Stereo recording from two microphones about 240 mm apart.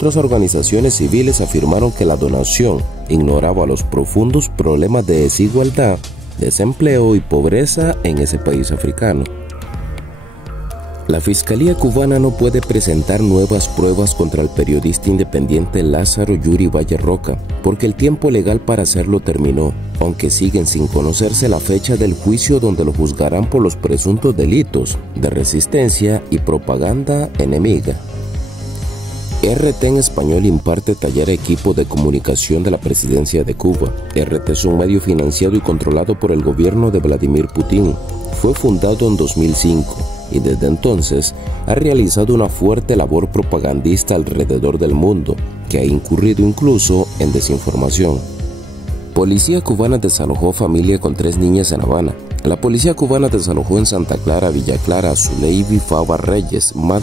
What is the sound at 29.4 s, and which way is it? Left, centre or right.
Speech, centre.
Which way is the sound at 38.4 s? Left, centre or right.
Right.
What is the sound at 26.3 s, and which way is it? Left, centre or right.
Speech, right.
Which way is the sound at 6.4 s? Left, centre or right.
Right.